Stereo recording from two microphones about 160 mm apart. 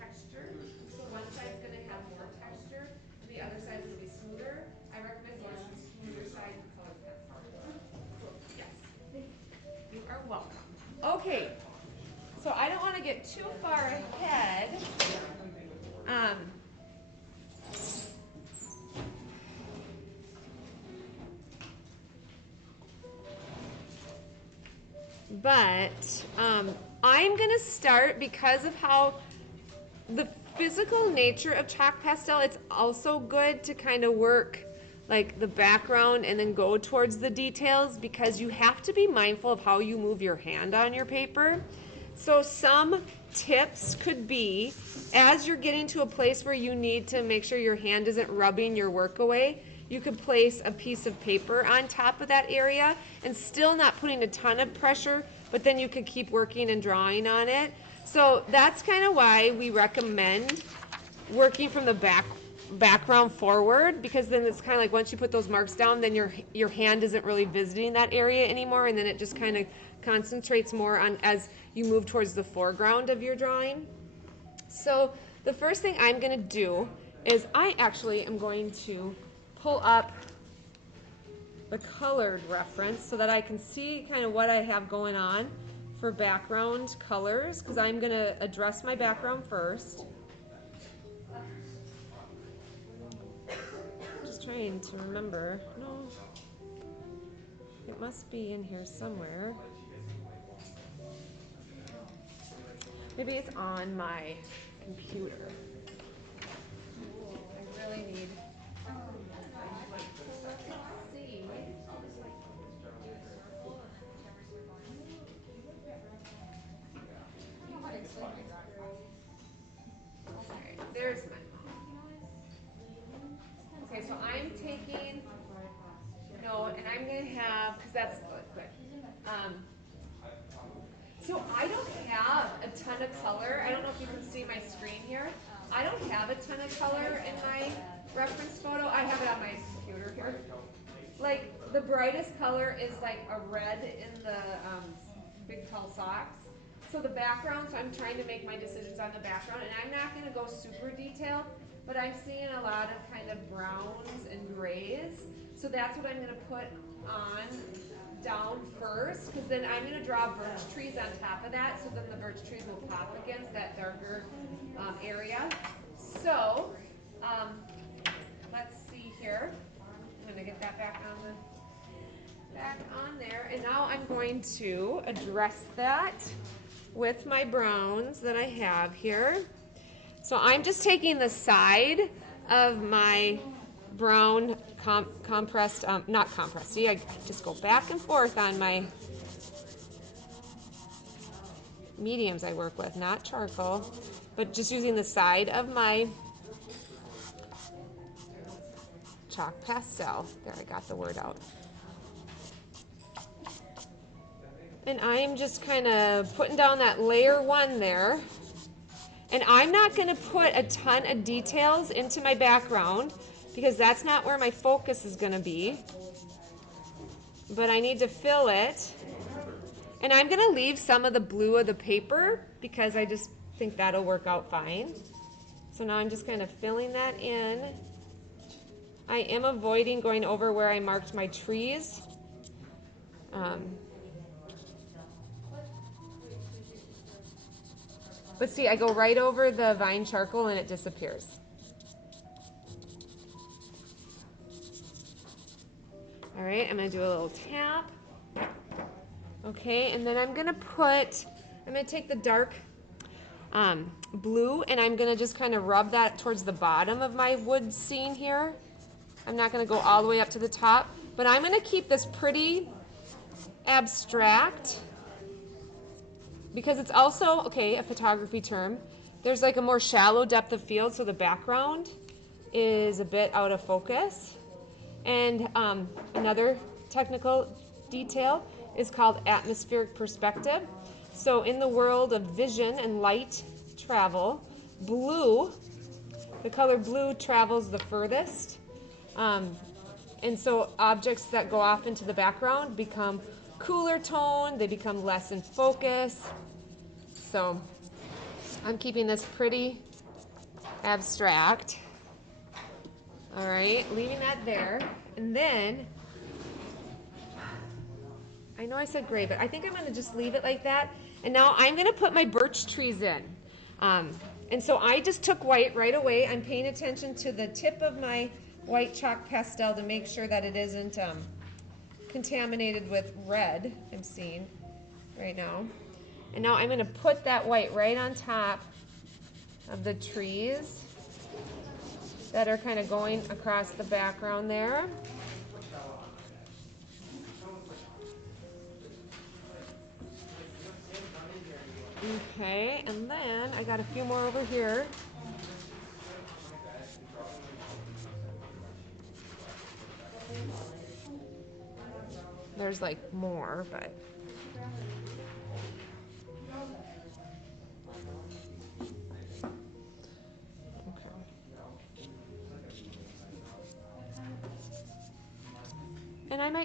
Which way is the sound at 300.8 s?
25° left (ahead or behind).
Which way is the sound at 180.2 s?
35° left (ahead or behind).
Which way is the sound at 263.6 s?
30° left (ahead or behind).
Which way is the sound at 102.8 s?
30° left (ahead or behind).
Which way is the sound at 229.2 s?
40° left (ahead or behind).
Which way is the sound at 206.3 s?
35° left (ahead or behind).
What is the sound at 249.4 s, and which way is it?
A woman's voice, 40° left (ahead or behind).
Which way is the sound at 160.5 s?
60° right (ahead or behind).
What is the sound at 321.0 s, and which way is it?
A woman's voice, 50° left (ahead or behind).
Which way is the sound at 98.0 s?
35° left (ahead or behind).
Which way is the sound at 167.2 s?
60° right (ahead or behind).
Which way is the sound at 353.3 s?
15° left (ahead or behind).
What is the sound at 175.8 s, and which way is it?
A woman's voice, 20° right (ahead or behind).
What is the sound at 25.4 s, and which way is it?
A man's voice, 45° left (ahead or behind).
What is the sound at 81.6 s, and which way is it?
A woman's voice, 30° left (ahead or behind).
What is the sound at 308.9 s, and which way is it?
A woman's voice, 50° left (ahead or behind).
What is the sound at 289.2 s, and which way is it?
A woman's voice, 35° left (ahead or behind).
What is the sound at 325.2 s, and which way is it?
A woman's voice, 50° left (ahead or behind).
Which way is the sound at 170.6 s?
60° right (ahead or behind).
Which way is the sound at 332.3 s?
20° left (ahead or behind).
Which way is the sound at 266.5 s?
30° left (ahead or behind).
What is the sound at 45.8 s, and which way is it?
A woman's voice, 50° left (ahead or behind).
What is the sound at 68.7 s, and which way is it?
A woman's voice, 50° left (ahead or behind).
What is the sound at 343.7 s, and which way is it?
Speech, 40° left (ahead or behind).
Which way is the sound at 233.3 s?
30° left (ahead or behind).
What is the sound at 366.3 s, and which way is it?
A woman's voice, 30° left (ahead or behind).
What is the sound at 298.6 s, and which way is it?
A woman's voice, 30° left (ahead or behind).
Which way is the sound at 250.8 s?
35° left (ahead or behind).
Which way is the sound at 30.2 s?
55° left (ahead or behind).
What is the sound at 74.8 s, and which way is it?
A woman's voice, 60° left (ahead or behind).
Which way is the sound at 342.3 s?
40° left (ahead or behind).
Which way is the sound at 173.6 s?
65° right (ahead or behind).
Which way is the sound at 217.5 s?
40° left (ahead or behind).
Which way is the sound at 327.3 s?
20° left (ahead or behind).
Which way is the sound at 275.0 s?
35° left (ahead or behind).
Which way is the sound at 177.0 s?
30° left (ahead or behind).